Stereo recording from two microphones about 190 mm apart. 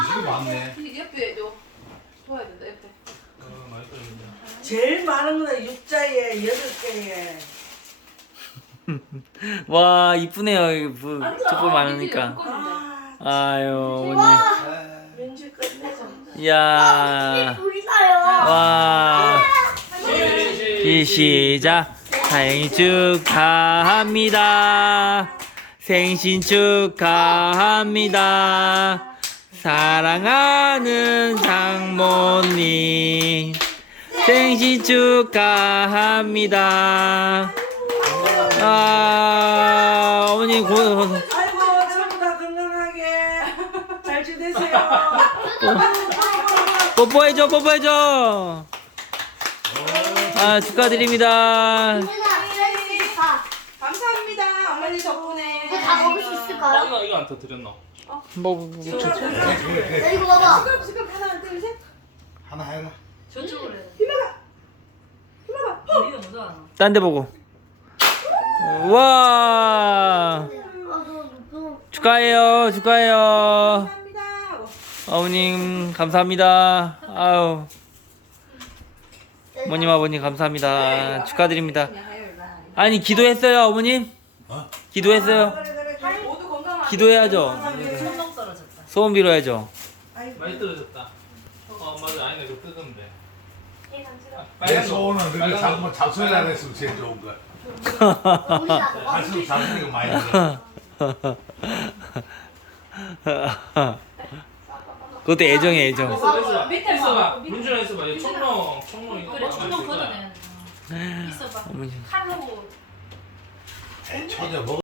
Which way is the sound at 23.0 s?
5° right (ahead or behind).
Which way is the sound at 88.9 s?
Centre (ahead or behind).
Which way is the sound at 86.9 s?
15° left (ahead or behind).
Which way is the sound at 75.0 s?
10° right (ahead or behind).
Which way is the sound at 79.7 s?
5° right (ahead or behind).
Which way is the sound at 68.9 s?
10° right (ahead or behind).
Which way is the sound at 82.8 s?
Centre (ahead or behind).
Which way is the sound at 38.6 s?
5° right (ahead or behind).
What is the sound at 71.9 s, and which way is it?
Speech, 10° right (ahead or behind).